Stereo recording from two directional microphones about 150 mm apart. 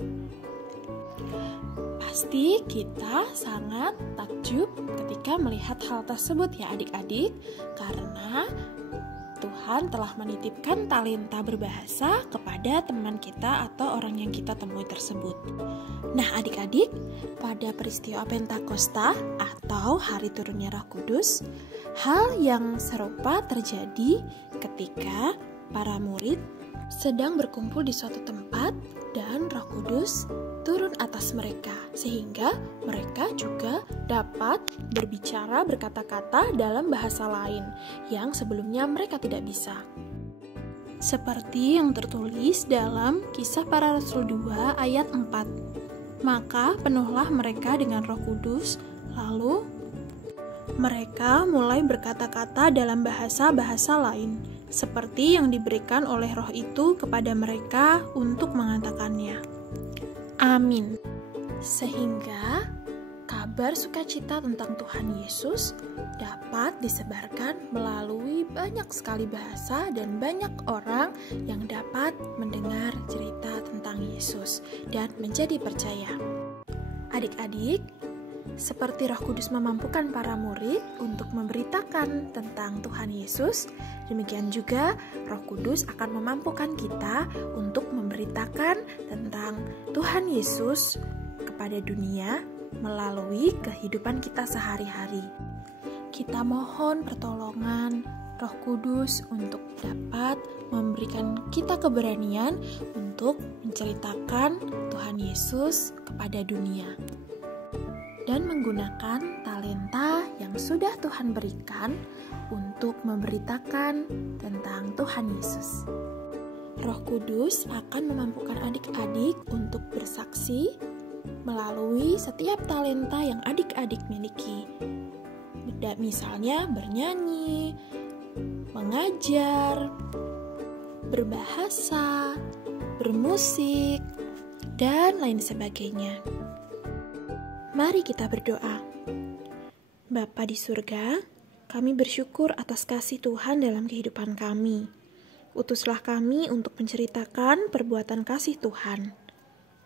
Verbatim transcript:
Pasti kita sangat takjub ketika melihat hal tersebut ya adik-adik, karena Tuhan telah menitipkan talenta berbahasa kepada teman kita atau orang yang kita temui tersebut. Nah adik-adik, pada peristiwa Pentakosta atau hari turunnya Roh Kudus, hal yang serupa terjadi ketika para murid sedang berkumpul di suatu tempat dan Roh Kudus turun atas mereka, sehingga mereka juga dapat berbicara, berkata-kata dalam bahasa lain yang sebelumnya mereka tidak bisa. Seperti yang tertulis dalam Kisah Para Rasul dua ayat empat. Maka penuhlah mereka dengan Roh Kudus, lalu mereka mulai berkata-kata dalam bahasa-bahasa lain, seperti yang diberikan oleh Roh itu kepada mereka untuk mengatakannya. Amin. Sehingga kabar sukacita tentang Tuhan Yesus dapat disebarkan melalui banyak sekali bahasa dan banyak orang yang dapat mendengar cerita tentang Yesus dan menjadi percaya. Adik-adik, seperti Roh Kudus memampukan para murid untuk memberitakan tentang Tuhan Yesus, demikian juga Roh Kudus akan memampukan kita untuk memberitakan tentang Tuhan Yesus kepada dunia melalui kehidupan kita sehari-hari. Kita mohon pertolongan Roh Kudus untuk dapat memberikan kita keberanian untuk menceritakan Tuhan Yesus kepada dunia, dan menggunakan talenta yang sudah Tuhan berikan untuk memberitakan tentang Tuhan Yesus. Roh Kudus akan memampukan adik-adik untuk bersaksi melalui setiap talenta yang adik-adik miliki. Misalnya bernyanyi, mengajar, berbahasa, bermusik, dan lain sebagainya. Mari kita berdoa. Bapa di surga, kami bersyukur atas kasih Tuhan dalam kehidupan kami. Utuslah kami untuk menceritakan perbuatan kasih Tuhan.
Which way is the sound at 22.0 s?
25° right (ahead or behind).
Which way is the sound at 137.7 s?
35° right (ahead or behind).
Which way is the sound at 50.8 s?
40° right (ahead or behind).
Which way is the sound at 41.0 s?
55° right (ahead or behind).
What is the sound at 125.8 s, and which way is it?
A child's voice, 35° right (ahead or behind).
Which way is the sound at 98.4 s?
25° right (ahead or behind).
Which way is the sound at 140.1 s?
40° right (ahead or behind).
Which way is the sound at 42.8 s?
45° right (ahead or behind).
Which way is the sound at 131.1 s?
30° right (ahead or behind).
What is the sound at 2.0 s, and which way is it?
Speech, 40° right (ahead or behind).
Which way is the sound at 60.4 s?
50° right (ahead or behind).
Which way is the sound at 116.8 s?
35° right (ahead or behind).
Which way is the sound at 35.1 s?
45° right (ahead or behind).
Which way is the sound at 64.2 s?
30° right (ahead or behind).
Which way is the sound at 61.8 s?
30° right (ahead or behind).